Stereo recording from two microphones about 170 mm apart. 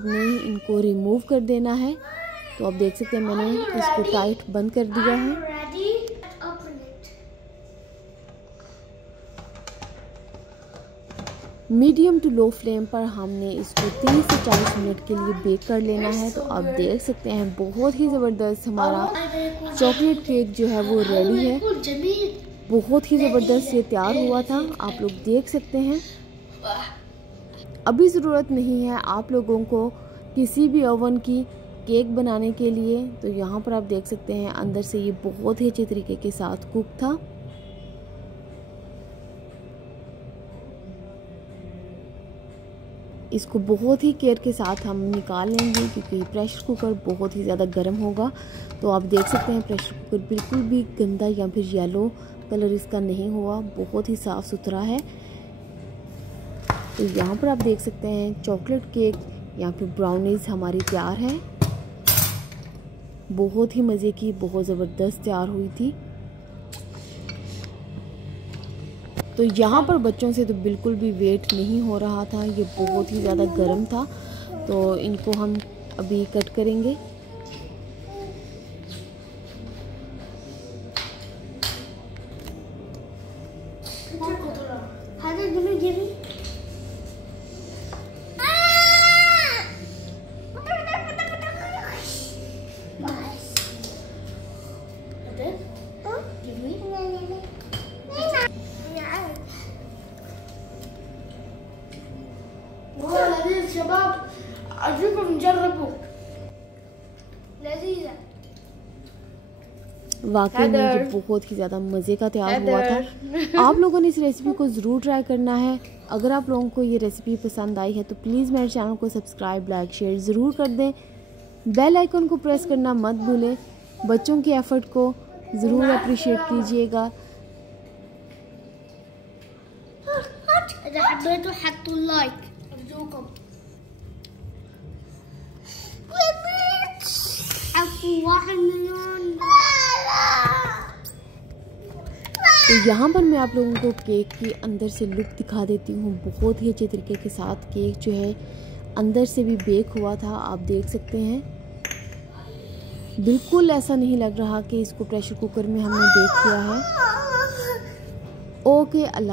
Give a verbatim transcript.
नहीं इनको रिमूव कर देना है। तो आप देख सकते हैं मैंने इसको टाइट बंद कर दिया है। मीडियम टू लो फ्लेम पर हमने इसको तीस से चालीस मिनट के लिए बेक कर लेना है। तो आप देख सकते हैं बहुत ही ज़बरदस्त हमारा चॉकलेट केक जो है वो रेडी है। बहुत ही ज़बरदस्त ये तैयार हुआ था, आप लोग देख सकते हैं। अभी ज़रूरत नहीं है आप लोगों को किसी भी ओवन की केक बनाने के लिए। तो यहाँ पर आप देख सकते हैं अंदर से ये बहुत ही अच्छे तरीके के साथ कुक था। इसको बहुत ही केयर के साथ हम निकाल लेंगे क्योंकि प्रेशर कुकर बहुत ही ज़्यादा गर्म होगा। तो आप देख सकते हैं प्रेशर कुकर बिल्कुल भी गंदा या फिर येलो कलर इसका नहीं हुआ, बहुत ही साफ़ सुथरा है। तो यहाँ पर आप देख सकते हैं चॉकलेट केक या फिर ब्राउनीज़ हमारी तैयार है। बहुत ही मज़े की, बहुत ज़बरदस्त तैयार हुई थी। तो यहाँ पर बच्चों से तो बिल्कुल भी वेट नहीं हो रहा था, ये बहुत ही ज़्यादा गर्म था। तो इनको हम अभी कट करेंगे। شباب أرجوكم جربوا लजीज है। वाकई में ये बहुत ही ज़्यादा मज़े का तैयार हुआ था। आप लोगों ने इस रेसिपी को ज़रूर ट्राई करना है। अगर आप लोगों को ये रेसिपी पसंद आई है तो प्लीज़ मेरे चैनल को सब्सक्राइब लाइक शेयर ज़रूर कर दें। बेल आइकन को प्रेस करना मत भूलें। बच्चों के एफ़र्ट को ज़रूर अप्रिशिएट कीजिएगा। तो यहाँ पर मैं आप लोगों को केक की अंदर से लुक दिखा देती हूँ। बहुत ही अच्छे तरीके के साथ केक जो है अंदर से भी बेक हुआ था, आप देख सकते हैं। बिल्कुल ऐसा नहीं लग रहा कि इसको प्रेशर कुकर में हमने बेक किया है। ओके, अल्लाह।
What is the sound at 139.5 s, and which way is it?
Baby cry, centre (ahead or behind).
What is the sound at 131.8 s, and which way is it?
A woman's voice, 70° left (ahead or behind).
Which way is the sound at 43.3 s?
30° right (ahead or behind).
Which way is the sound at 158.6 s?
20° right (ahead or behind).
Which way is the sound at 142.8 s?
25° right (ahead or behind).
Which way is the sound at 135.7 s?
30° right (ahead or behind).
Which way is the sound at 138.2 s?
50° left (ahead or behind).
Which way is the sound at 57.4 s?
20° right (ahead or behind).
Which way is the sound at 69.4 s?
40° right (ahead or behind).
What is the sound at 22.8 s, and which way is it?
A woman's voice, 30° right (ahead or behind).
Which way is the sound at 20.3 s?
20° right (ahead or behind).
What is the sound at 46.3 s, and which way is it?
Speech, 20° right (ahead or behind).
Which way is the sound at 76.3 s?
25° right (ahead or behind).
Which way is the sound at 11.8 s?
25° right (ahead or behind).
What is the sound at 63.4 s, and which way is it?
Speech, 30° right (ahead or behind).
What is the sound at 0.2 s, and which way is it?
A child's voice, 30° right (ahead or behind).